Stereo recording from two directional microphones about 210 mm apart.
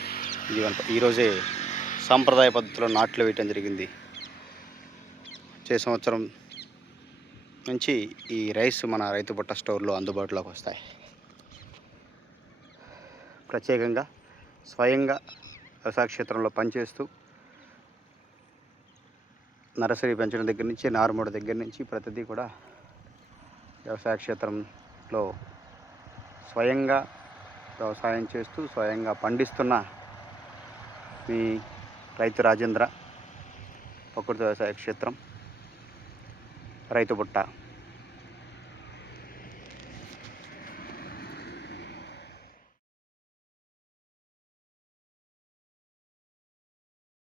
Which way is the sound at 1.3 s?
30° left (ahead or behind).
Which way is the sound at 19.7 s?
10° right (ahead or behind).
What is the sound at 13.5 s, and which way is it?
Speech, 15° right (ahead or behind).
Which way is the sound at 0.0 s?
40° left (ahead or behind).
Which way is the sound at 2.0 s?
Centre (ahead or behind).